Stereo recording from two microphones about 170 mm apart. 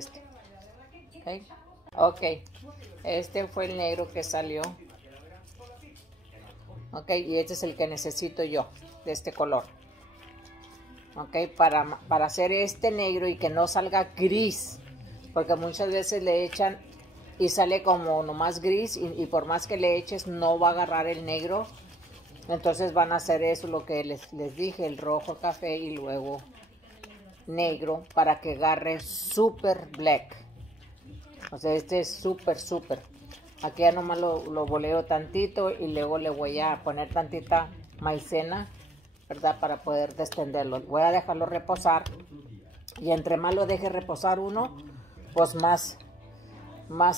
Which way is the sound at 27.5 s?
15° left (ahead or behind).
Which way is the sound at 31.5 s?
15° left (ahead or behind).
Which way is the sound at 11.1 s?
20° left (ahead or behind).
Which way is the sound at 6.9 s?
20° left (ahead or behind).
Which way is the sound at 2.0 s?
20° left (ahead or behind).